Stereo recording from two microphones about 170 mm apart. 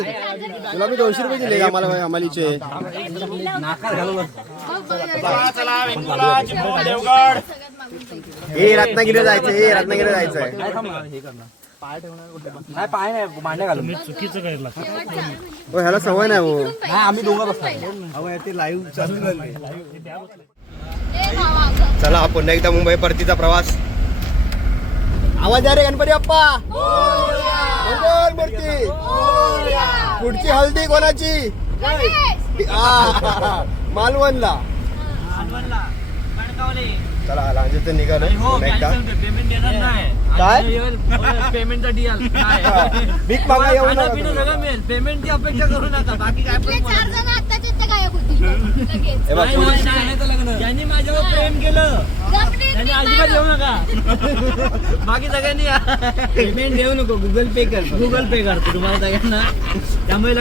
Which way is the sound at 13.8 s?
45° right (ahead or behind).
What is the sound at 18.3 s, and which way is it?
Speech, 50° left (ahead or behind).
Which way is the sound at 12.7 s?
5° right (ahead or behind).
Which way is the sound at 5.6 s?
5° left (ahead or behind).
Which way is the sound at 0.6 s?
30° right (ahead or behind).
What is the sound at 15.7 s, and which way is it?
Speech, 10° left (ahead or behind).